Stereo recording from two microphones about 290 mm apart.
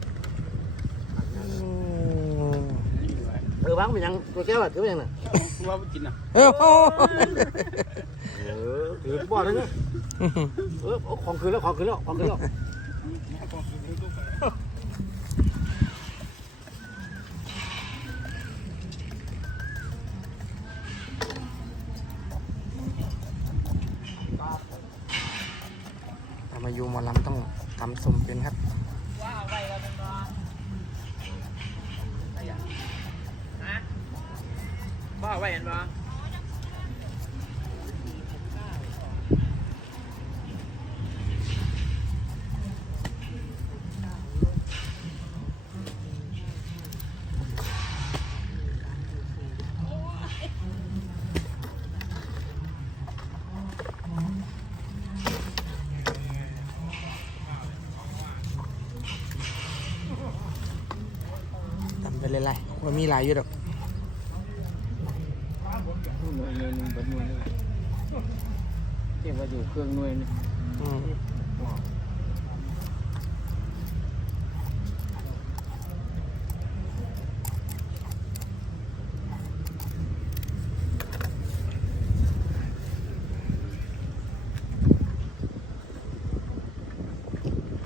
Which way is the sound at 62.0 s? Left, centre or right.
Left.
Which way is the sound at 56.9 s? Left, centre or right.
Left.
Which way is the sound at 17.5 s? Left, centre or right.
Centre.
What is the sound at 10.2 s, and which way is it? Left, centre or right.
Speech, left.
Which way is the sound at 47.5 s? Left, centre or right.
Centre.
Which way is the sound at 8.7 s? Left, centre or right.
Centre.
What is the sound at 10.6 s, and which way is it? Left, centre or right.
Speech, centre.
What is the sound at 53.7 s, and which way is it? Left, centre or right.
Wild animals, centre.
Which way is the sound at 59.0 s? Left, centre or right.
Centre.